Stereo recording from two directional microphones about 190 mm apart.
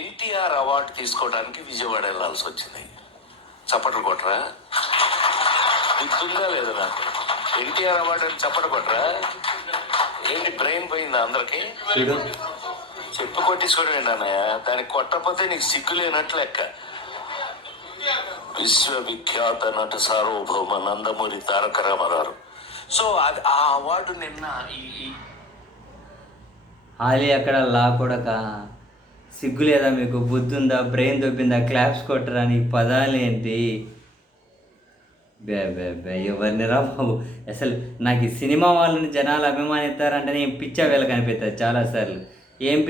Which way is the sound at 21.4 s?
25° left (ahead or behind).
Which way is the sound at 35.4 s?
5° left (ahead or behind).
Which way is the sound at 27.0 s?
5° left (ahead or behind).